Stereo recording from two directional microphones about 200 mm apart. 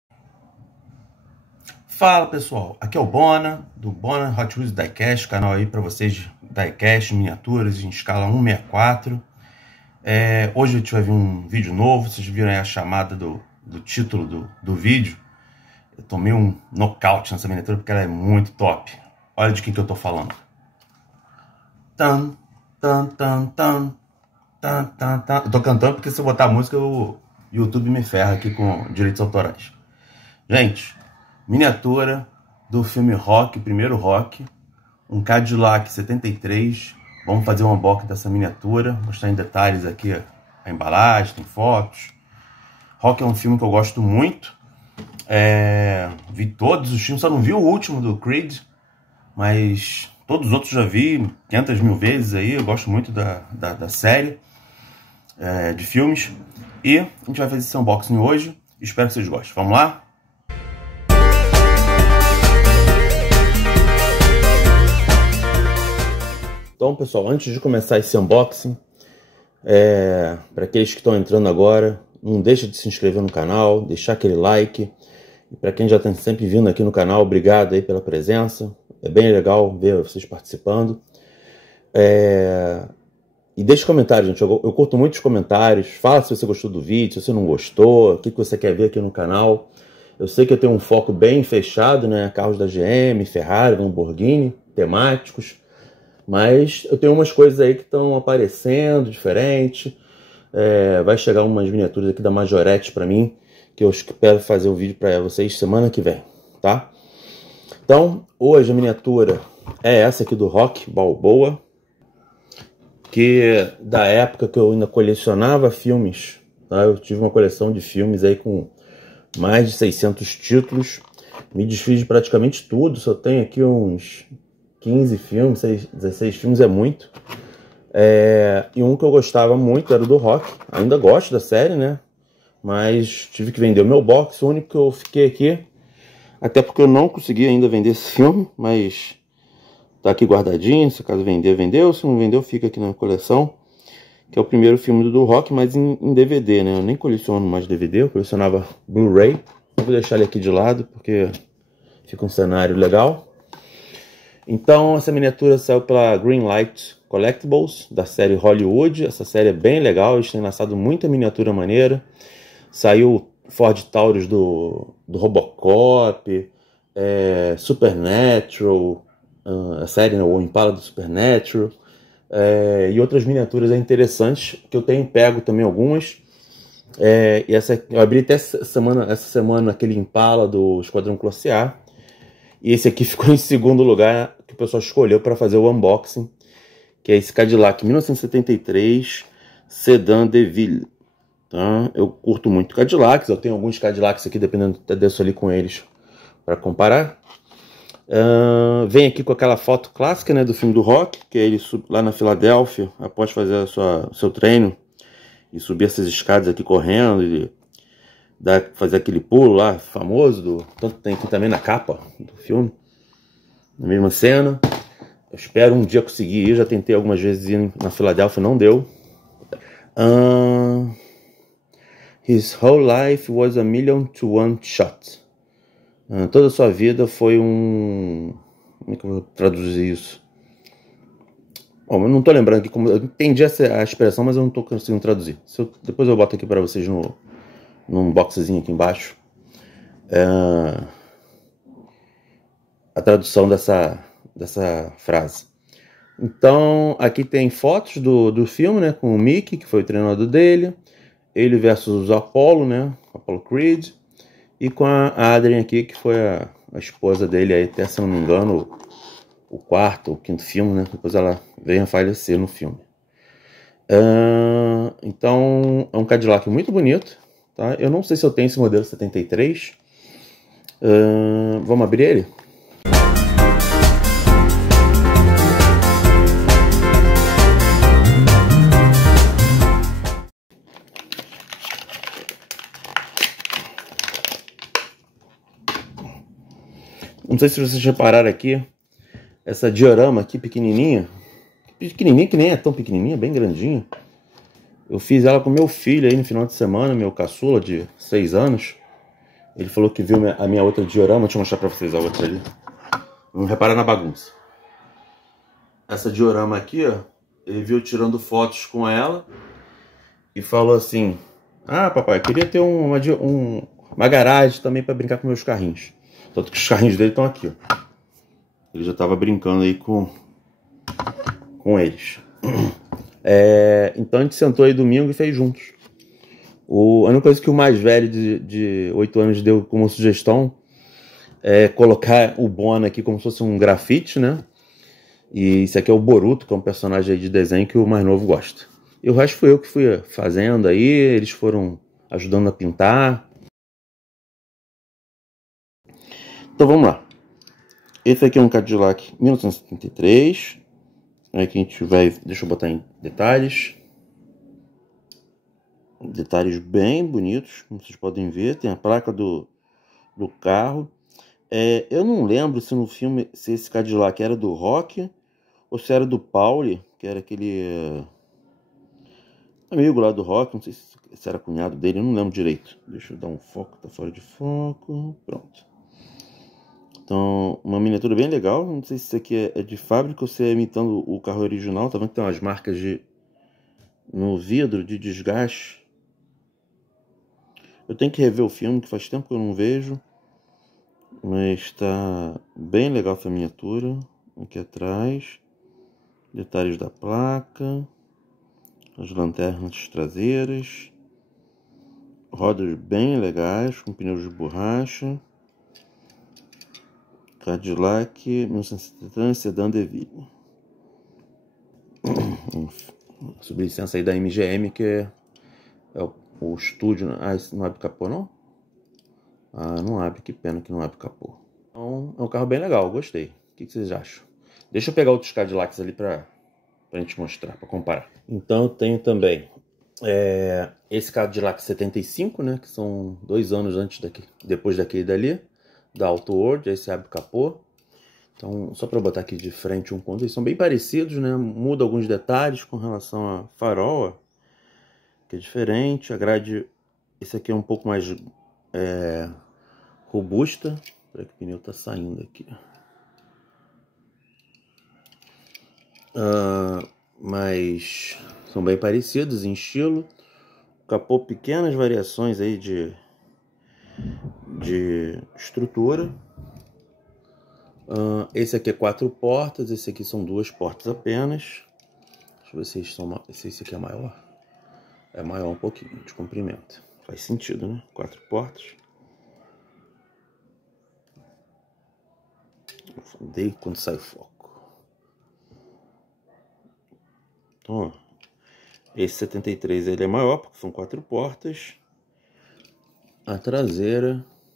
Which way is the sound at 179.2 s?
25° right (ahead or behind).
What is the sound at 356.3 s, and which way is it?
Speech, 5° left (ahead or behind).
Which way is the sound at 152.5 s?
5° right (ahead or behind).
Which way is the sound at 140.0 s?
15° left (ahead or behind).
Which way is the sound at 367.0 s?
Centre (ahead or behind).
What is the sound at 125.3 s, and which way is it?
Speech, 30° right (ahead or behind).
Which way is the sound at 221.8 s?
Centre (ahead or behind).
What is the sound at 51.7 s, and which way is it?
Speech, 10° right (ahead or behind).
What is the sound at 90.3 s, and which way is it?
Speech, 30° right (ahead or behind).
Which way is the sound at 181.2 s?
Centre (ahead or behind).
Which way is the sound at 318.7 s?
5° left (ahead or behind).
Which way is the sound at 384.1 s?
Centre (ahead or behind).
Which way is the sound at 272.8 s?
Centre (ahead or behind).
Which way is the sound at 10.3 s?
5° right (ahead or behind).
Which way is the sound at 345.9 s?
5° left (ahead or behind).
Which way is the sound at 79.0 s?
15° right (ahead or behind).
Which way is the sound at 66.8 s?
15° right (ahead or behind).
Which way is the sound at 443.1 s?
5° left (ahead or behind).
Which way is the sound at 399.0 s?
5° left (ahead or behind).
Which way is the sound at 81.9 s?
15° right (ahead or behind).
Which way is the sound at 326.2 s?
15° left (ahead or behind).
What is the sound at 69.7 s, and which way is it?
Speech, 15° right (ahead or behind).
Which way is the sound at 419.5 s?
Centre (ahead or behind).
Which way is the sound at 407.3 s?
5° left (ahead or behind).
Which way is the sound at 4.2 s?
5° right (ahead or behind).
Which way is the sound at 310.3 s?
10° left (ahead or behind).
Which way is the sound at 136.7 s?
15° left (ahead or behind).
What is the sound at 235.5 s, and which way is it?
Speech, centre (ahead or behind).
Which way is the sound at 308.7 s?
5° left (ahead or behind).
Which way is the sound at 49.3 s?
10° right (ahead or behind).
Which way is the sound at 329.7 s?
10° left (ahead or behind).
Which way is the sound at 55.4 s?
15° right (ahead or behind).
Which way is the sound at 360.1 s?
5° left (ahead or behind).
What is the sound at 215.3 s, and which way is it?
Speech, 10° right (ahead or behind).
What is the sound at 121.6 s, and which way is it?
Speech, 30° right (ahead or behind).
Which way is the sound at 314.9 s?
15° right (ahead or behind).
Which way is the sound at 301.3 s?
10° right (ahead or behind).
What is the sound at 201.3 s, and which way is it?
Speech, 5° left (ahead or behind).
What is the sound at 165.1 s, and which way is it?
Speech, 30° right (ahead or behind).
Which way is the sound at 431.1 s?
Centre (ahead or behind).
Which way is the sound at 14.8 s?
5° right (ahead or behind).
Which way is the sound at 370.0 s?
5° left (ahead or behind).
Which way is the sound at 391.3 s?
5° left (ahead or behind).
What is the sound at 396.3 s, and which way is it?
Speech, 5° left (ahead or behind).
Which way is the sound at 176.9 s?
15° right (ahead or behind).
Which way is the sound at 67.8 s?
Centre (ahead or behind).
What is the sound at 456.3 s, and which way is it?
Speech, centre (ahead or behind).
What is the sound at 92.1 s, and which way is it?
Speech, 15° right (ahead or behind).